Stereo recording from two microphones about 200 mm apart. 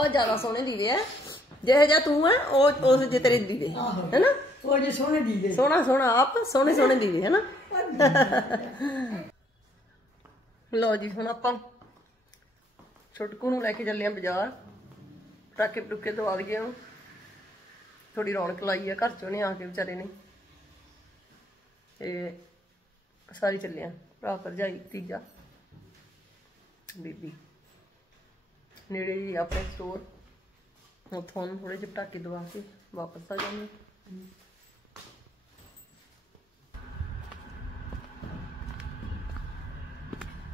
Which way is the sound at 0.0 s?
25° left (ahead or behind).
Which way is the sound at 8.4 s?
25° left (ahead or behind).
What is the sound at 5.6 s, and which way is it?
Speech, 10° left (ahead or behind).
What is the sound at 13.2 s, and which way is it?
Speech, 15° left (ahead or behind).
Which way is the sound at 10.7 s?
20° left (ahead or behind).